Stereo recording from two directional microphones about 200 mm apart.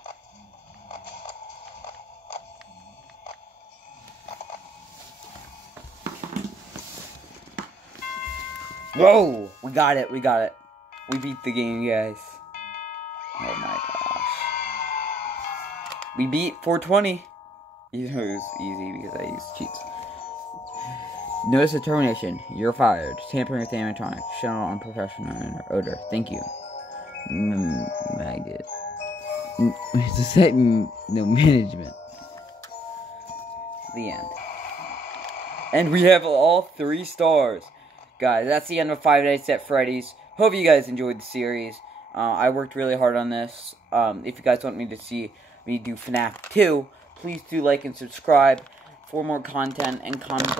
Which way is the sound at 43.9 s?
Centre (ahead or behind).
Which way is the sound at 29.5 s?
20° left (ahead or behind).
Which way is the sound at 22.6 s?
5° right (ahead or behind).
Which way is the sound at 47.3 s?
5° left (ahead or behind).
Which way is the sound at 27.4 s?
5° left (ahead or behind).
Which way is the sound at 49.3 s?
10° right (ahead or behind).